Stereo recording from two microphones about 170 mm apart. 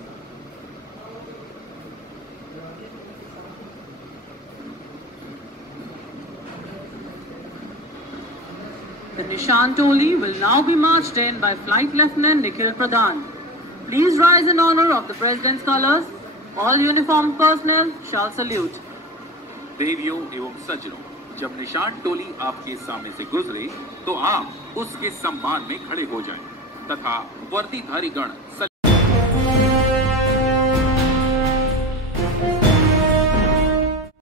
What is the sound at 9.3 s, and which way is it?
A man's voice, 15° right (ahead or behind).